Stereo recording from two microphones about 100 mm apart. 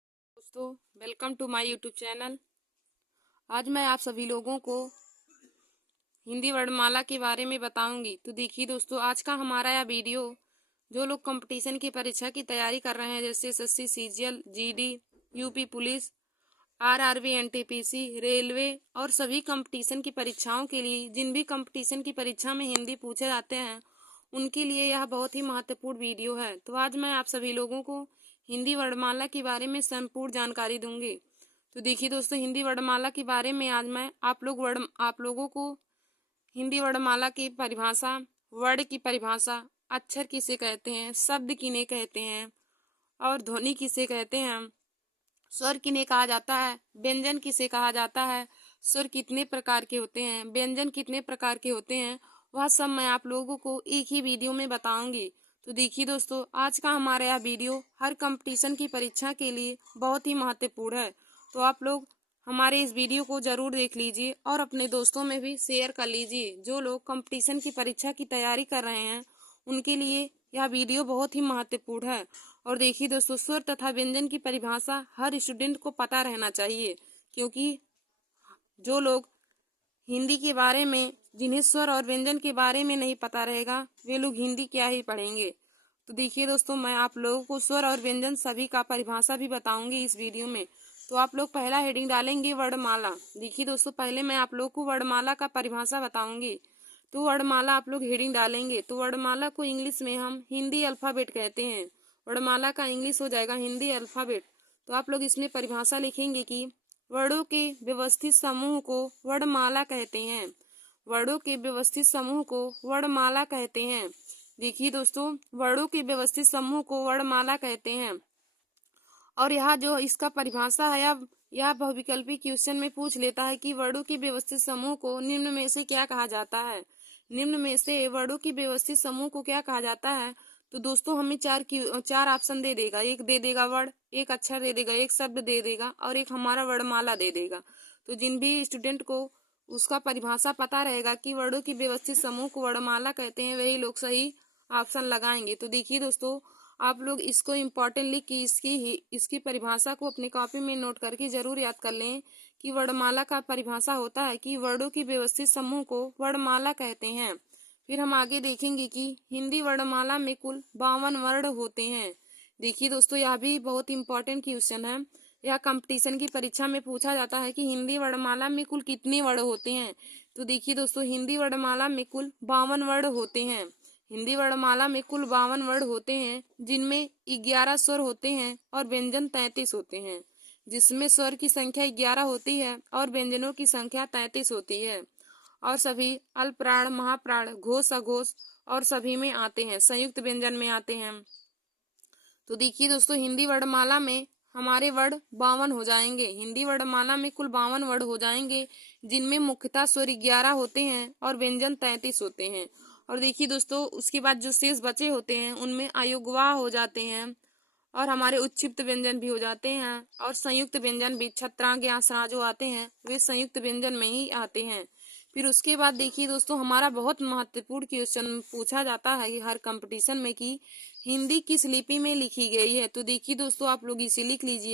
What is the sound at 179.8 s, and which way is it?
Speech, 30° right (ahead or behind).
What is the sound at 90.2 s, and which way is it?
A woman's voice, 25° right (ahead or behind).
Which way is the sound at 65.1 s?
15° right (ahead or behind).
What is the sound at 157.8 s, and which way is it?
A woman's voice, 30° right (ahead or behind).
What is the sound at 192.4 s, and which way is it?
Speech, 35° right (ahead or behind).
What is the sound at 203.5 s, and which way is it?
Speech, 10° right (ahead or behind).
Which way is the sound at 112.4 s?
30° right (ahead or behind).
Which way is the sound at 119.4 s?
25° right (ahead or behind).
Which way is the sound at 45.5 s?
15° right (ahead or behind).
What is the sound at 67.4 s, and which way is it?
Speech, 25° right (ahead or behind).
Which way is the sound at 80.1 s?
20° right (ahead or behind).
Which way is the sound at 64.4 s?
35° right (ahead or behind).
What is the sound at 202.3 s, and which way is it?
Speech, 35° right (ahead or behind).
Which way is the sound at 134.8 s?
30° right (ahead or behind).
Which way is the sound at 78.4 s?
20° right (ahead or behind).